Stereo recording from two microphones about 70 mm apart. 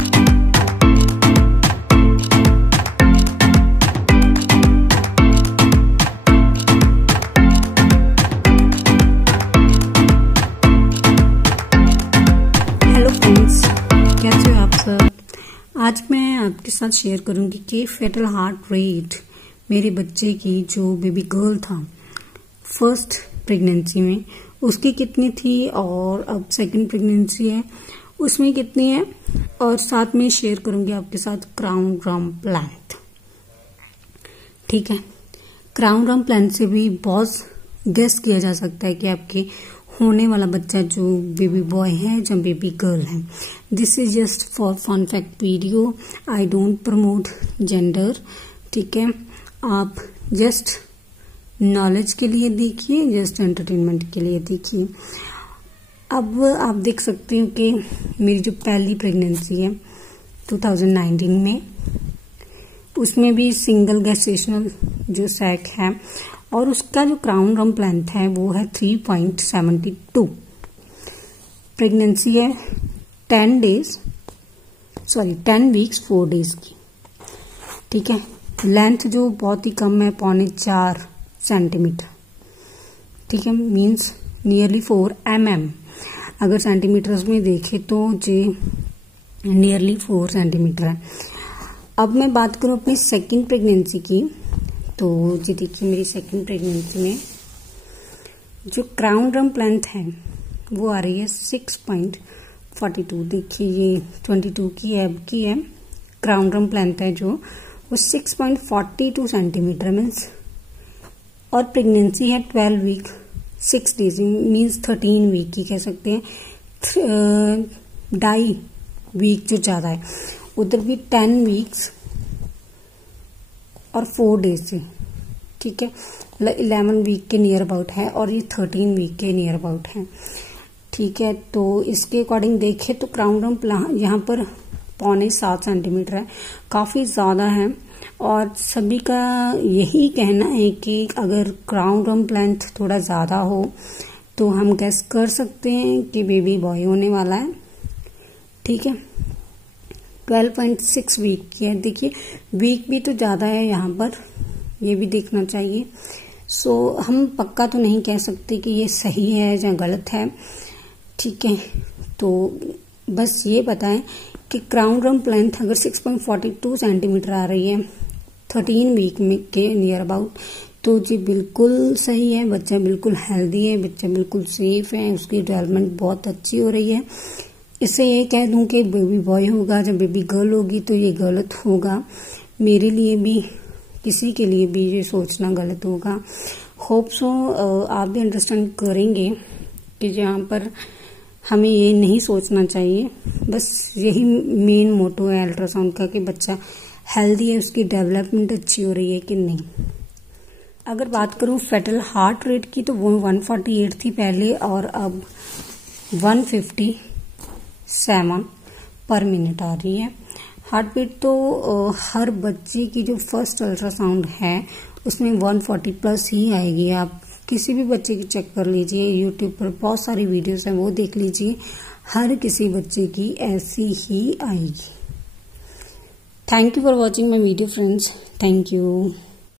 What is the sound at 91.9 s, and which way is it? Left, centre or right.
A woman's voice, left.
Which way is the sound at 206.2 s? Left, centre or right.
Left.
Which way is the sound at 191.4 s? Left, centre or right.
Left.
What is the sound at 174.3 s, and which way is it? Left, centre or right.
A woman's voice, left.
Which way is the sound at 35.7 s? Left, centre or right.
Left.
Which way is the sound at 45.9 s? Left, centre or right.
Left.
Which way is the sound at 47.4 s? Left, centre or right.
Left.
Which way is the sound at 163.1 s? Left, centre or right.
Left.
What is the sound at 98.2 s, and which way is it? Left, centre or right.
A woman's voice, left.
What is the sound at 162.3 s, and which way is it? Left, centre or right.
A woman's voice, left.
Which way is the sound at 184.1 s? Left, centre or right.
Left.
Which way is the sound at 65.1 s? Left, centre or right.
Left.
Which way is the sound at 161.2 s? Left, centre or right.
Left.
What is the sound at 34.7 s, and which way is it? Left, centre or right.
A woman's voice, left.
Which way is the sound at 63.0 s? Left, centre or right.
Left.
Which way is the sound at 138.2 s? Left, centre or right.
Left.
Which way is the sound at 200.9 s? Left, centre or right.
Left.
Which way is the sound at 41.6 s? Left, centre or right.
Left.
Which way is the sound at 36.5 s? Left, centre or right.
Left.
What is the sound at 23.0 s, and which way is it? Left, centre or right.
A woman's voice, left.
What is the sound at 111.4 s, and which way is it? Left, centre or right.
A woman's voice, left.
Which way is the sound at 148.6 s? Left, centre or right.
Left.